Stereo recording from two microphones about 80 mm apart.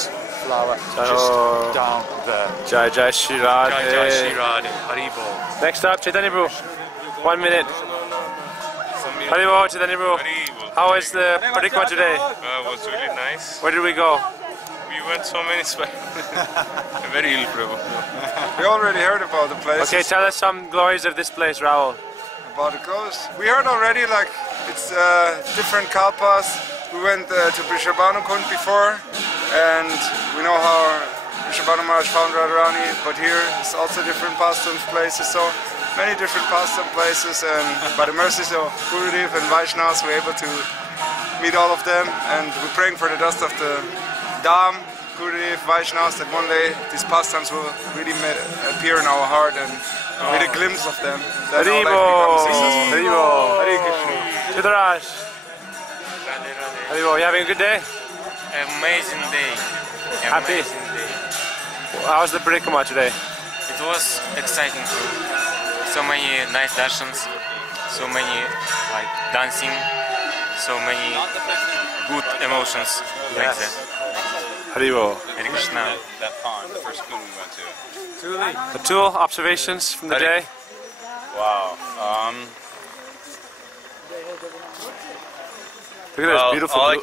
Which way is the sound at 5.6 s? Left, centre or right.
Right.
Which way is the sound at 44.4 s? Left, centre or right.
Centre.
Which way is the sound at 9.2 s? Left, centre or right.
Centre.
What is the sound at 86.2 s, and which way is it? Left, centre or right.
A man's voice, centre.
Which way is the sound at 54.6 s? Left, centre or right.
Centre.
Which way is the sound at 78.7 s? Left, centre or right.
Centre.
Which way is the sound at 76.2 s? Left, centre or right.
Centre.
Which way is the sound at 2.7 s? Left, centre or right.
Centre.